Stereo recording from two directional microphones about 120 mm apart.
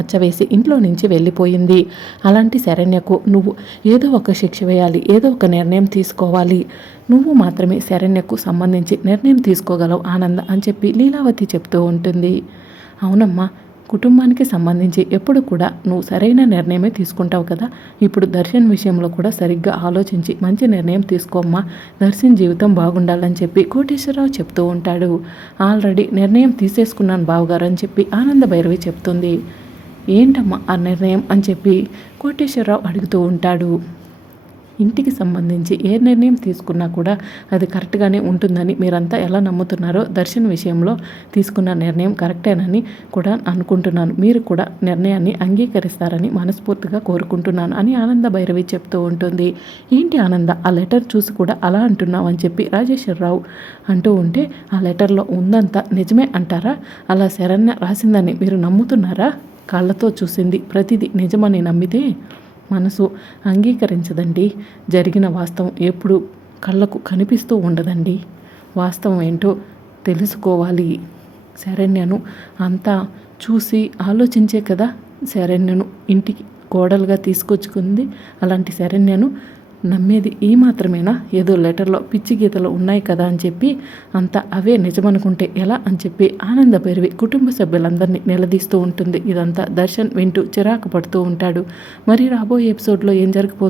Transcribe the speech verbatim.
వేసి ఇంట్లో నుంచి వెళ్ళిపోయింది. అలాంటి శరణ్యకు నువ్వు ఏదో ఒక శిక్ష వేయాలి, ఏదో ఒక నిర్ణయం తీసుకోవాలి, నువ్వు మాత్రమే శరణ్యకు సంబంధించి నిర్ణయం తీసుకోగలవు ఆనంద అని చెప్పి లీలావతి చెప్తూ ఉంటుంది. అవునమ్మా, కుటుంబానికి సంబంధించి ఎప్పుడు కూడా నువ్వు సరైన నిర్ణయమే తీసుకుంటావు కదా, ఇప్పుడు దర్శన్ విషయంలో కూడా సరిగ్గా ఆలోచించి మంచి నిర్ణయం తీసుకోమ్మా, దర్శన్ జీవితం బాగుండాలని చెప్పి కోటేశ్వరరావు చెప్తూ ఉంటాడు. ఆల్రెడీ నిర్ణయం తీసేసుకున్నాను బావగారు అని చెప్పి ఆనంద భైరవి చెప్తుంది. ఏంటమ్మా ఆ నిర్ణయం అని చెప్పి కోటేశ్వరరావు అడుగుతూ ఉంటాడు. ఇంటికి సంబంధించి ఏ నిర్ణయం తీసుకున్నా కూడా అది కరెక్ట్గానే ఉంటుందని మీరంతా ఎలా నమ్ముతున్నారో దర్శన్ విషయంలో తీసుకున్న నిర్ణయం కరెక్టేనని కూడా అనుకుంటున్నాను. మీరు కూడా నిర్ణయాన్ని అంగీకరిస్తారని మనస్ఫూర్తిగా కోరుకుంటున్నాను అని ఆనంద భైరవి చెప్తూ ఉంటుంది. ఏంటి ఆనంద, ఆ లెటర్ చూసి కూడా అలా అంటున్నావు అని చెప్పి రాజేశ్వరరావు అంటూ ఉంటే, ఆ లెటర్లో ఉందంతా నిజమే అంటారా? అలా శరణ్య రాసిందని మీరు నమ్ముతున్నారా? కళ్ళతో చూసింది ప్రతిదీ నిజమని నమ్మితే మనసు అంగీకరించదండి. జరిగిన వాస్తవం ఎప్పుడు కళ్ళకు కనిపిస్తూ ఉండదండి. వాస్తవం ఏంటో తెలుసుకోవాలి. శరణ్యను అంతా చూసి ఆలోచించే కదా శరణ్యను ఇంటికి కోడలుగా తీసుకొచ్చుకుంది. అలాంటి శరణ్యను నమ్మేది ఈ మాత్రమేనా? ఏదో లెటర్లో పిచ్చి గీతలు ఉన్నాయి కదా అని చెప్పి అంతా అవే నిజమనుకుంటే ఎలా అని చెప్పి ఆనంద భైరవి కుటుంబ సభ్యులందరినీ నిలదీస్తూ ఉంటుంది. ఇదంతా దర్శన్ వింటూ చిరాకు పడుతూ ఉంటాడు. మరి రాబోయే ఎపిసోడ్లో ఏం జరగబోతుంది?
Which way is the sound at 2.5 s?
25° right (ahead or behind).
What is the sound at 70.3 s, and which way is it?
A woman's voice, 5° right (ahead or behind).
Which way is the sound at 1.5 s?
40° right (ahead or behind).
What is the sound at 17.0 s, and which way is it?
A woman's voice, 10° right (ahead or behind).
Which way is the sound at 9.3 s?
Centre (ahead or behind).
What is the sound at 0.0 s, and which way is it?
Speech, 30° right (ahead or behind).